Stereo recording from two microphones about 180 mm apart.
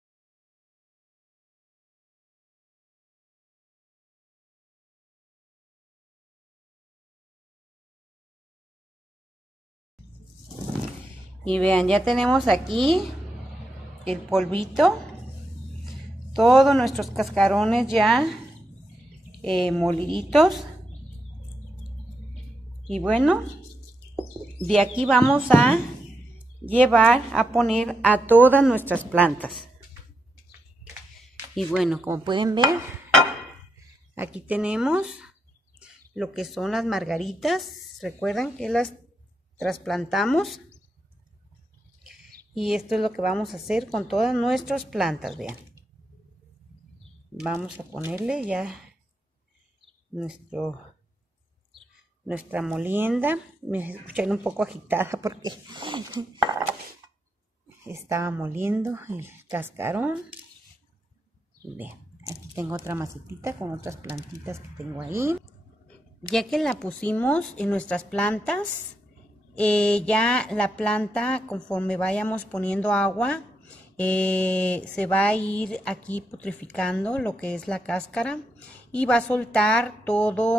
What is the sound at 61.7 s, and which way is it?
Speech, 15° right (ahead or behind).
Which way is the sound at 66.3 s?
Centre (ahead or behind).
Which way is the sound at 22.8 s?
5° left (ahead or behind).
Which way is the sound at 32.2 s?
25° right (ahead or behind).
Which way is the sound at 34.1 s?
10° right (ahead or behind).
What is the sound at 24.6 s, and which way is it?
Speech, 5° left (ahead or behind).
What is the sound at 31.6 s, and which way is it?
Speech, centre (ahead or behind).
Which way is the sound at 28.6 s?
10° left (ahead or behind).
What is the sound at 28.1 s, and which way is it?
A woman's voice, 10° right (ahead or behind).